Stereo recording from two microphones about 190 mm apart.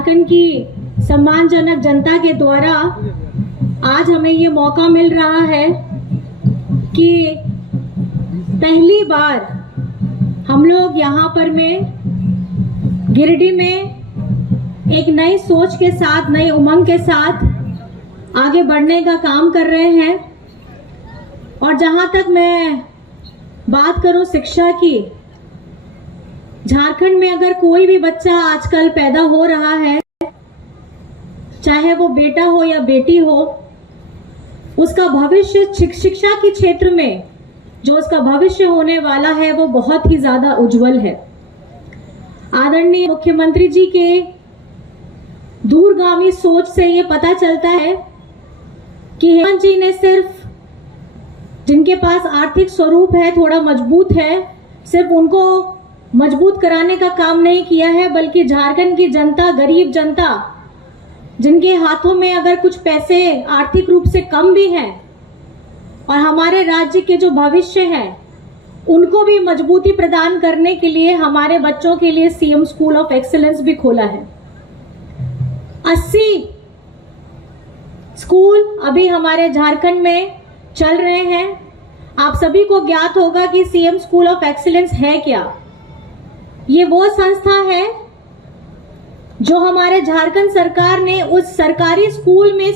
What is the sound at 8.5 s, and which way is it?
A woman's voice, 70° right (ahead or behind).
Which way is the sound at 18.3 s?
65° right (ahead or behind).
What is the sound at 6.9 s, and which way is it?
A woman's voice, 65° right (ahead or behind).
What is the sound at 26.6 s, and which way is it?
A woman's voice, 65° right (ahead or behind).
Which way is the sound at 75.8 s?
65° right (ahead or behind).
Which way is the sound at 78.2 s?
65° right (ahead or behind).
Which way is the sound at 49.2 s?
65° right (ahead or behind).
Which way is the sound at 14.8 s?
65° right (ahead or behind).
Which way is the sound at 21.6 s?
65° right (ahead or behind).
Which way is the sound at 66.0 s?
65° right (ahead or behind).